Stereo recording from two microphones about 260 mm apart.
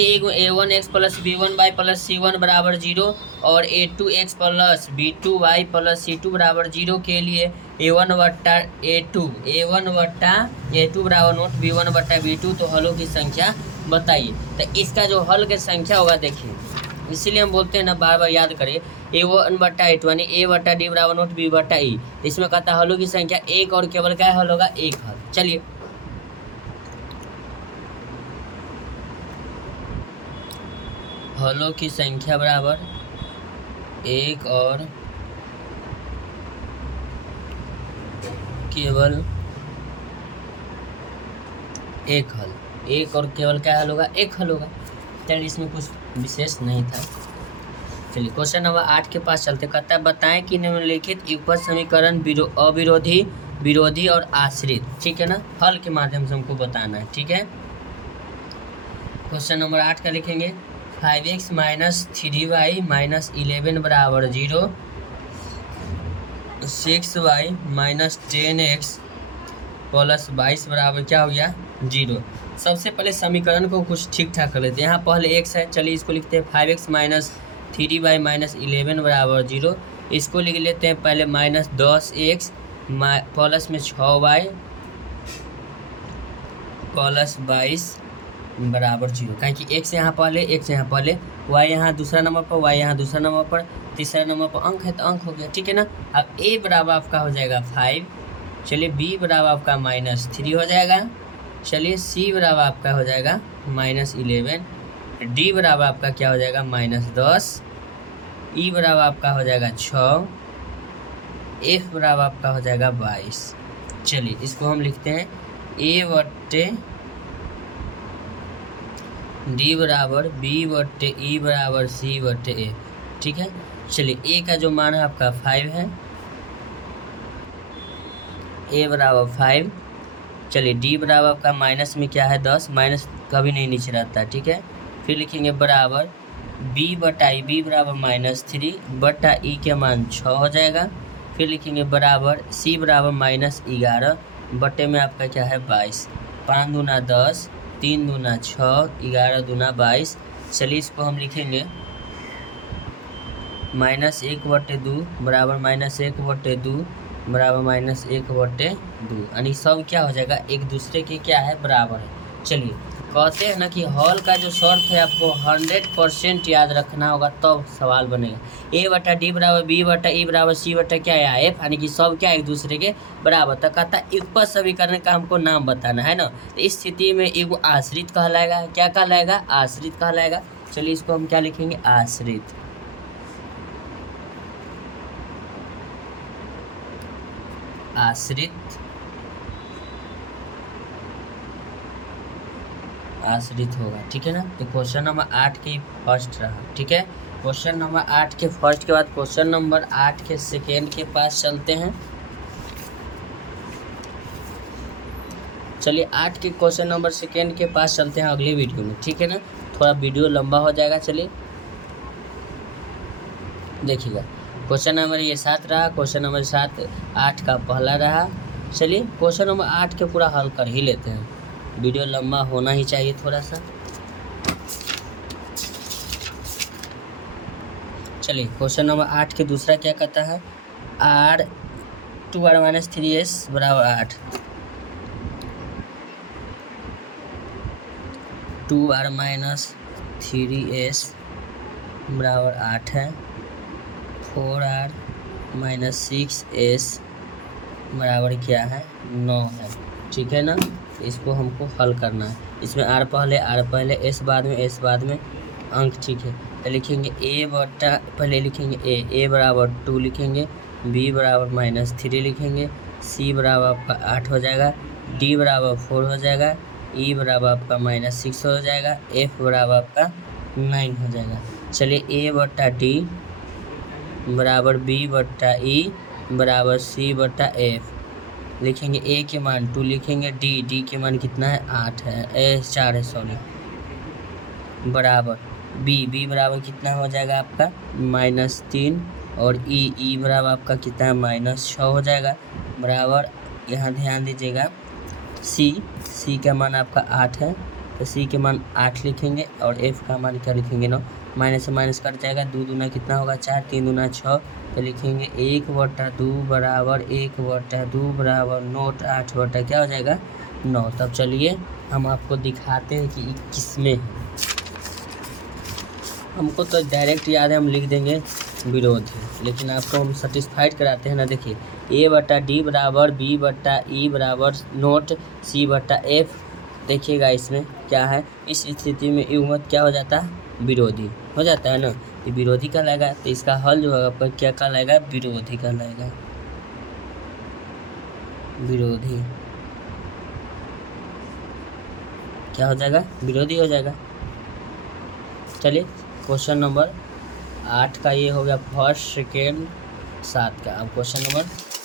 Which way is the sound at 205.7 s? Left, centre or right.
Centre.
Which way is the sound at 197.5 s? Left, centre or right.
Right.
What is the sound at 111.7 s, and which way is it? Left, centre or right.
Speech, right.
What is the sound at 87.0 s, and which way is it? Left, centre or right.
Speech, right.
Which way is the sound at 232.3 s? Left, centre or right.
Right.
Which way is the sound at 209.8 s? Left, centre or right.
Centre.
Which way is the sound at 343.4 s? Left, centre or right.
Right.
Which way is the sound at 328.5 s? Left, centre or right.
Right.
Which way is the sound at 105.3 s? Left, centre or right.
Right.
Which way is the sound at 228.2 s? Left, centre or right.
Centre.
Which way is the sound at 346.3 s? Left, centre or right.
Right.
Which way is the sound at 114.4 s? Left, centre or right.
Right.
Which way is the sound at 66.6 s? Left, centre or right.
Right.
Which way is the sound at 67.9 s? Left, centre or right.
Right.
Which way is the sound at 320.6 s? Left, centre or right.
Right.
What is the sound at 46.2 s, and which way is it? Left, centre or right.
Speech, right.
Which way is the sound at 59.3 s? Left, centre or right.
Right.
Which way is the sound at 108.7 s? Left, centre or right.
Right.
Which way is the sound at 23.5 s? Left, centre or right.
Right.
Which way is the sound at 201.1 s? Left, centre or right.
Right.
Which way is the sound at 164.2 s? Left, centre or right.
Right.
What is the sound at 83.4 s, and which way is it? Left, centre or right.
Speech, right.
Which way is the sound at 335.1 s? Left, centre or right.
Right.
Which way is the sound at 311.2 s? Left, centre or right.
Right.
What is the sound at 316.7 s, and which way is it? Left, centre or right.
Speech, right.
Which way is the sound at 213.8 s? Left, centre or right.
Centre.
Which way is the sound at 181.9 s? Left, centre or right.
Right.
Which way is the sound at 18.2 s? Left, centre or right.
Right.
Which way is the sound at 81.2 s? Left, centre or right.
Right.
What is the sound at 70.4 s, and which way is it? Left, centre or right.
Speech, right.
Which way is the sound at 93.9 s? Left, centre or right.
Right.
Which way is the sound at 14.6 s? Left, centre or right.
Right.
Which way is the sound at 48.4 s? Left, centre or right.
Right.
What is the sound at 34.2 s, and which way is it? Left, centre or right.
Speech, right.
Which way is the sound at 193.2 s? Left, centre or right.
Right.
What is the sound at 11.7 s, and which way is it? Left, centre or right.
A man's voice, right.